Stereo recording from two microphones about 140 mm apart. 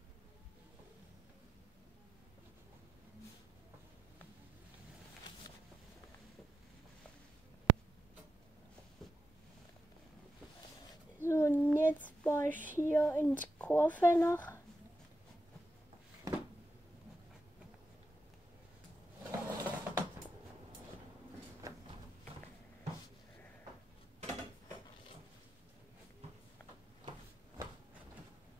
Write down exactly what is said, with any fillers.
So, und jetzt baue ich hier in die Kurve noch.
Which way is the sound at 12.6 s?
15° left (ahead or behind).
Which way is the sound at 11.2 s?
15° left (ahead or behind).